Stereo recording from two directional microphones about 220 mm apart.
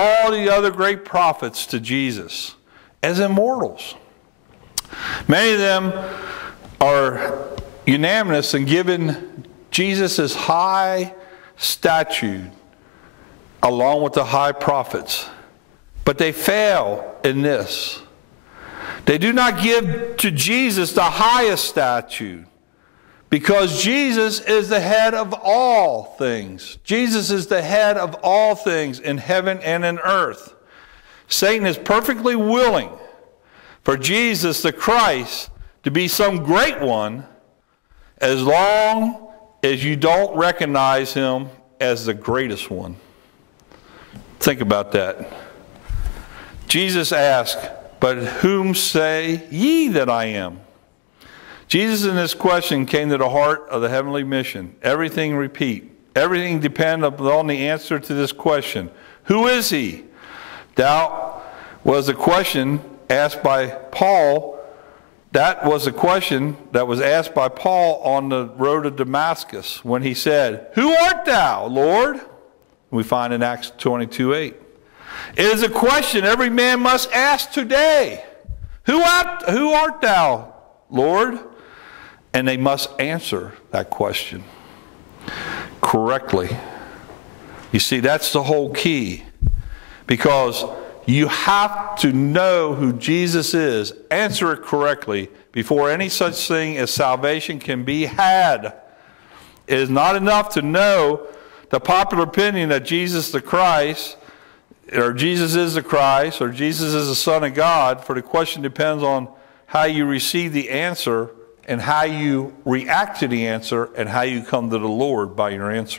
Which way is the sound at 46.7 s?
15° left (ahead or behind).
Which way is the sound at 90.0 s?
20° left (ahead or behind).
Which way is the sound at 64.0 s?
30° left (ahead or behind).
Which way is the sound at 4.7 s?
20° left (ahead or behind).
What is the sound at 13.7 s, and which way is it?
Speech, 30° left (ahead or behind).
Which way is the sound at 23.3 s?
15° left (ahead or behind).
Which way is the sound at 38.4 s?
30° left (ahead or behind).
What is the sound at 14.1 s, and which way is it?
A man's voice, 15° left (ahead or behind).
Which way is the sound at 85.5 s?
25° left (ahead or behind).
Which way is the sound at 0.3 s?
15° left (ahead or behind).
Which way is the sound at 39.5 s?
15° left (ahead or behind).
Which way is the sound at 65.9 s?
30° left (ahead or behind).